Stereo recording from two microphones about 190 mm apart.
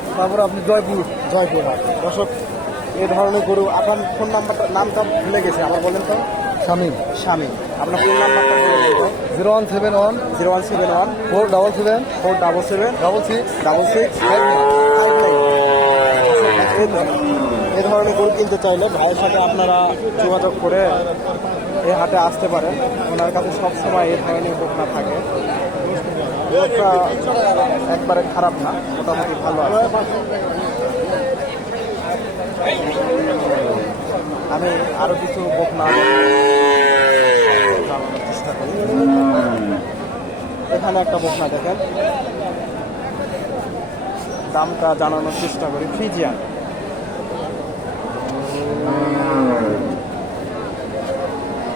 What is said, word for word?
তারপরে আপনি জয়পুর জয়পুর হাট। দর্শক এই ধরনের গরু, আপনার ফোন নাম্বারটা নামটা ভুলে গেছে আবার বলেন তো। শামীম। শামীম, আপনার ফোন নাম্বারটা zero one seven one zero one seven one four double seven four double seven double six double six five nine. এই ধরনের গরু কিনতে চাইলে ভাইয়ের সাথে আপনারা যোগাযোগ করে এই হাটে আসতে পারেন। ওনার কাছে সবসময় এই ধরনের বকনা থাকে। একবারে খারাপ না, মোটামুটি ভালো আছে। আমি আরো কিছু বকনা জানানোর চেষ্টা করি। এখানে একটা বকনা দেখেন, দামটা জানানোর চেষ্টা করি। ফ্রিজিয়ান,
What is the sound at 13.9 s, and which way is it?
Cattle, 20° left (ahead or behind).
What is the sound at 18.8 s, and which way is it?
Speech, 30° left (ahead or behind).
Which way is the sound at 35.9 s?
50° right (ahead or behind).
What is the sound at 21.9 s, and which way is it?
Speech, 15° left (ahead or behind).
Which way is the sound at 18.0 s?
20° left (ahead or behind).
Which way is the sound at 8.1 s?
25° left (ahead or behind).